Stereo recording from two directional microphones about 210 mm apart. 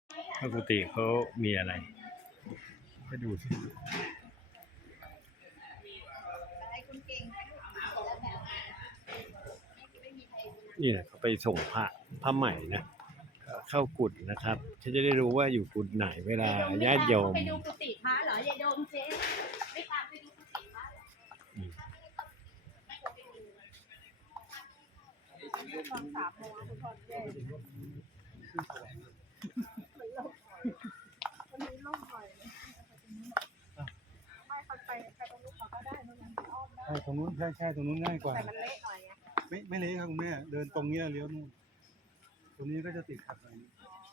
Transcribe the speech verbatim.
ปกติเขามีอะไรไปดูสินี่แหละเขาไปส่งพระพระใหม่นะเข้ากุฏนะครับฉันจะได้รู้ว่าอยู่กุฏไหนเวลาญาติโยมไปดูกุฏิพระเหรอยายโดมเจ๊ไม่ตามไปดูกุฏิพระเหรอตอนสามโมงคุณพ่อเจ๊วันนี้ล่มบ่อยไม่ไปไปไปตรงนู้นก็ได้ตรงนั้นอ้อมได้ตรงนู้นใช่ใช่ตรงนู้นง่ายกว่าแต่มันเละหน่อยไม่ไม่เละครับคุณแม่เดินตรงนี้เลี้ยวนู่นตรงนี้ก็จะติดขัดหน่อย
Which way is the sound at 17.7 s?
55° left (ahead or behind).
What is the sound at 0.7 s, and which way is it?
Speech, 10° left (ahead or behind).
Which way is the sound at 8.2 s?
50° left (ahead or behind).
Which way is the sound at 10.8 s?
20° right (ahead or behind).